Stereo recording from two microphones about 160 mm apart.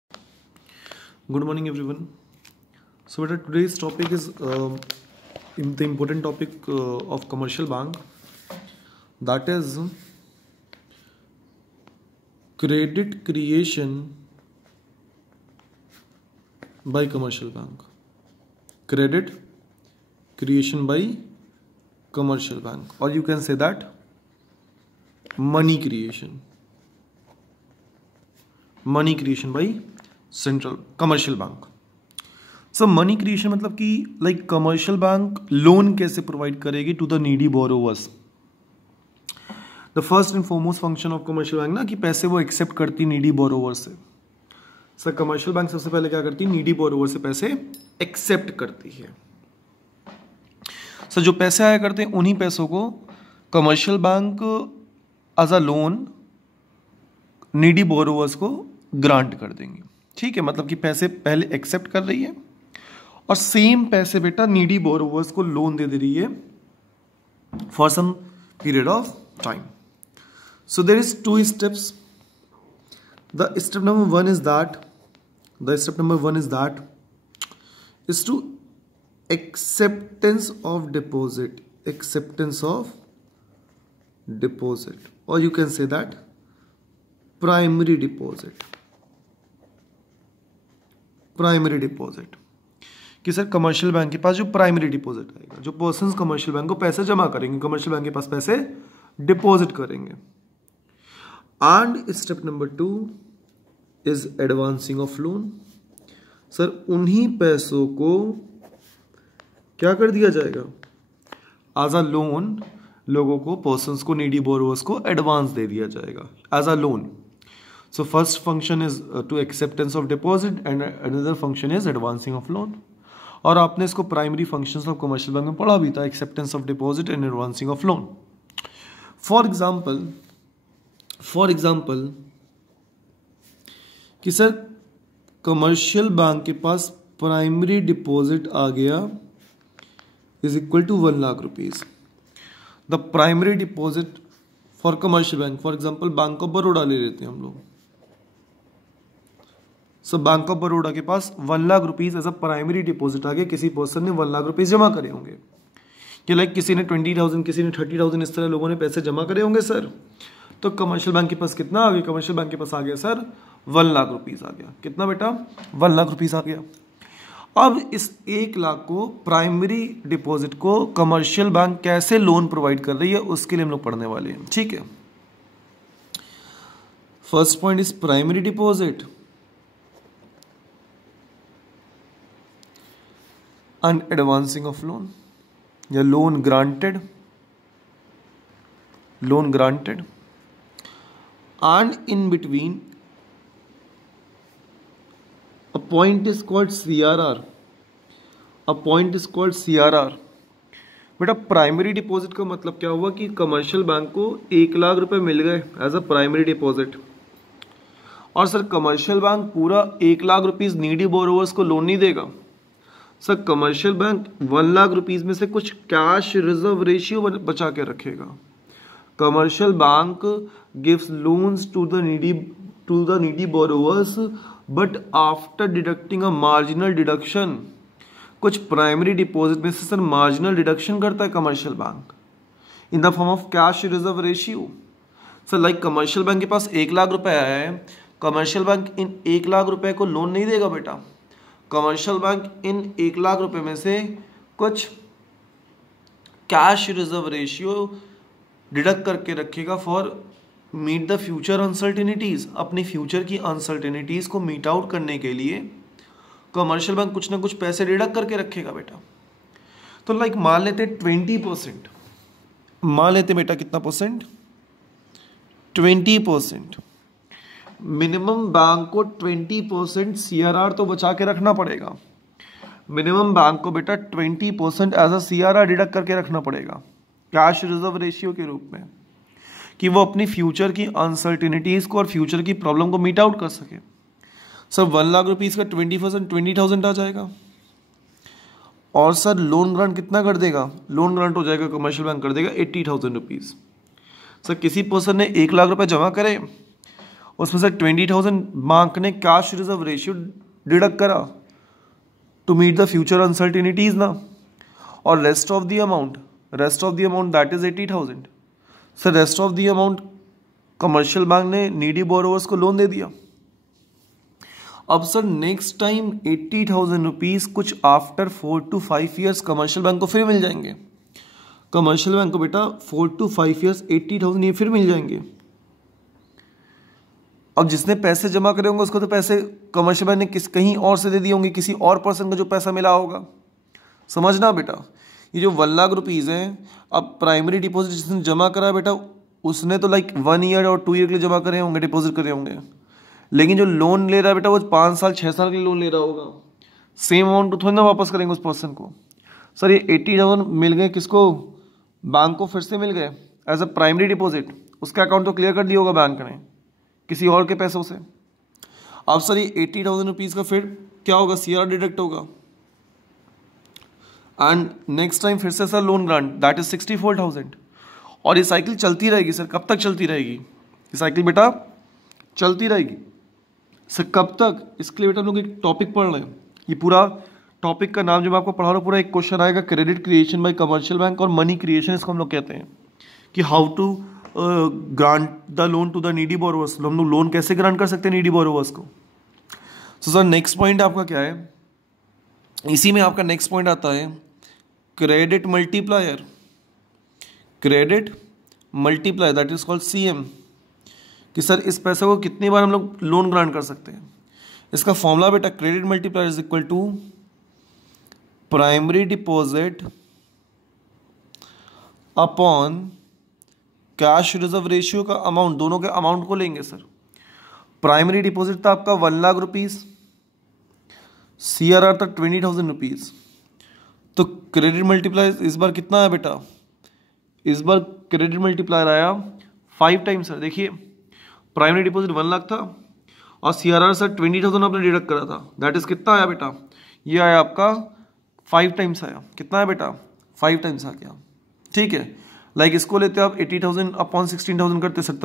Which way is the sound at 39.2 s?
15° left (ahead or behind).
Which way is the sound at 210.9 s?
Centre (ahead or behind).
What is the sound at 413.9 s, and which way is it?
Speech, 40° right (ahead or behind).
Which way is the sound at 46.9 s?
10° left (ahead or behind).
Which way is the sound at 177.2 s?
30° right (ahead or behind).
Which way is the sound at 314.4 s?
15° right (ahead or behind).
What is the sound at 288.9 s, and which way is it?
A man's voice, 25° right (ahead or behind).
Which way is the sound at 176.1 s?
30° right (ahead or behind).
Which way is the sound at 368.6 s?
20° right (ahead or behind).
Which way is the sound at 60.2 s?
5° right (ahead or behind).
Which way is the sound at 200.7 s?
15° right (ahead or behind).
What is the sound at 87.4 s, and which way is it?
Speech, 30° right (ahead or behind).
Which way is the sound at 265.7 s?
40° right (ahead or behind).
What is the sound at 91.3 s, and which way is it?
A man's voice, 30° right (ahead or behind).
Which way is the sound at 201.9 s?
Centre (ahead or behind).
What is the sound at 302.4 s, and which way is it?
A man's voice, 25° right (ahead or behind).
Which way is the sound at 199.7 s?
15° right (ahead or behind).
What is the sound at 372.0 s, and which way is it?
Speech, 20° right (ahead or behind).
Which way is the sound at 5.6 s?
20° right (ahead or behind).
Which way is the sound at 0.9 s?
5° right (ahead or behind).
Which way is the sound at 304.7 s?
20° right (ahead or behind).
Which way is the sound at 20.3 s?
30° right (ahead or behind).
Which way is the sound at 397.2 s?
45° right (ahead or behind).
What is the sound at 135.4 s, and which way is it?
A man's voice, 35° right (ahead or behind).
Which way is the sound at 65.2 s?
15° left (ahead or behind).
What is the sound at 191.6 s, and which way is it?
A man's voice, 30° right (ahead or behind).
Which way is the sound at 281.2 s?
15° right (ahead or behind).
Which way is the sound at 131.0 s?
40° right (ahead or behind).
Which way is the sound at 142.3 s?
10° right (ahead or behind).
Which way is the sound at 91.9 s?
5° right (ahead or behind).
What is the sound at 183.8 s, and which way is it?
Speech, 25° right (ahead or behind).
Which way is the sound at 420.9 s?
25° right (ahead or behind).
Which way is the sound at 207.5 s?
Centre (ahead or behind).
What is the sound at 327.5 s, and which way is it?
A woman's voice, 20° right (ahead or behind).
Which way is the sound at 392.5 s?
35° right (ahead or behind).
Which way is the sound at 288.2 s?
35° right (ahead or behind).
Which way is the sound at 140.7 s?
35° right (ahead or behind).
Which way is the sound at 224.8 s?
10° left (ahead or behind).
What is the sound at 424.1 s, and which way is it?
A man's voice, 35° right (ahead or behind).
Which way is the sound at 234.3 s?
15° left (ahead or behind).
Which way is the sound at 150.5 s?
10° right (ahead or behind).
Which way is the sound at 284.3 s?
25° right (ahead or behind).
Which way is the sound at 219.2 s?
20° left (ahead or behind).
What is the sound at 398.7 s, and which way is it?
Speech, 45° right (ahead or behind).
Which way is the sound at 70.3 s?
25° right (ahead or behind).